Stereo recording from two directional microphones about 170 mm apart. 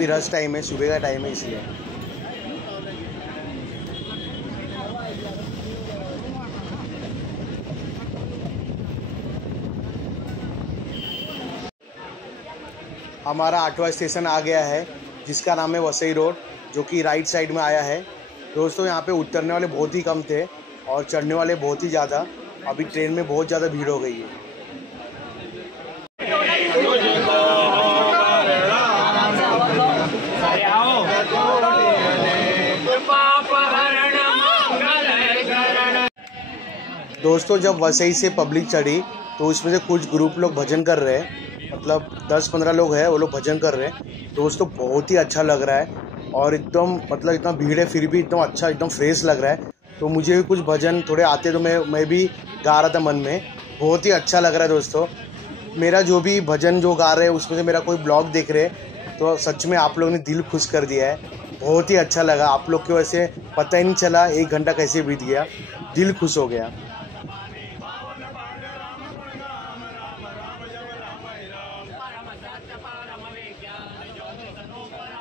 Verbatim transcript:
Rush time है, सुबह का टाइम है इसलिए। हमारा आठवां स्टेशन आ गया है जिसका नाम है वसई रोड, जो कि राइट साइड में आया है। दोस्तों यहाँ पे उतरने वाले बहुत ही कम थे और चढ़ने वाले बहुत ही ज़्यादा। अभी ट्रेन में बहुत ज़्यादा भीड़ हो गई है। दोस्तों जब वसई से पब्लिक चढ़ी तो उसमें से कुछ ग्रुप लोग भजन कर रहे हैं, मतलब दस पंद्रह लोग हैं वो लोग भजन कर रहे हैं। दोस्तों बहुत ही अच्छा लग रहा है और एकदम मतलब इतना भीड़ है फिर भी एकदम अच्छा एकदम फ्रेश लग रहा है। तो मुझे भी कुछ भजन थोड़े आते तो मैं मैं भी गा रहा था मन में, बहुत ही अच्छा लग रहा है। दोस्तों मेरा जो भी भजन जो गा रहे हैं उसमें से मेरा कोई ब्लॉग देख रहे हैं तो सच में आप लोगों ने दिल खुश कर दिया है, बहुत ही अच्छा लगा। आप लोग की वजह से पता ही नहीं चला एक घंटा कैसे बीत गया, दिल खुश हो गया।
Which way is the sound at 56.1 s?
15° left (ahead or behind).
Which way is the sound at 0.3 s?
15° left (ahead or behind).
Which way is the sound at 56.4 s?
15° left (ahead or behind).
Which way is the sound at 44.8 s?
15° left (ahead or behind).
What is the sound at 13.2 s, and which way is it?
Speech, 15° left (ahead or behind).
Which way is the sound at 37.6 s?
20° left (ahead or behind).